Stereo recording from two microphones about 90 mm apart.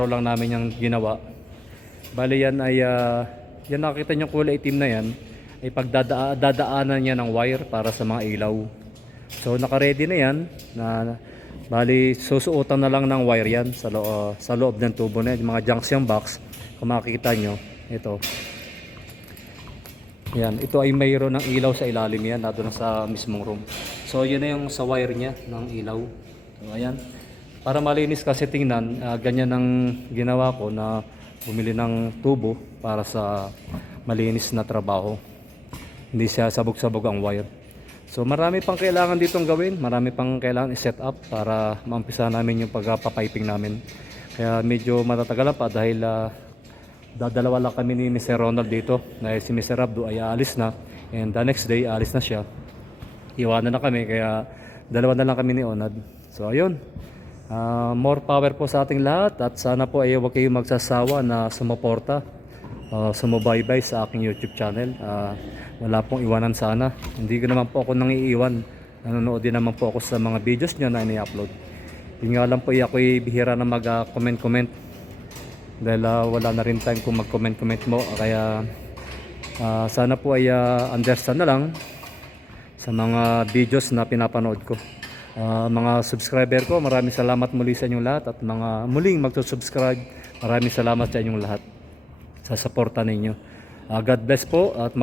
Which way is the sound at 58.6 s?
30° left (ahead or behind).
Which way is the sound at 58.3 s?
10° left (ahead or behind).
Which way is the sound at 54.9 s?
30° left (ahead or behind).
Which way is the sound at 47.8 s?
25° left (ahead or behind).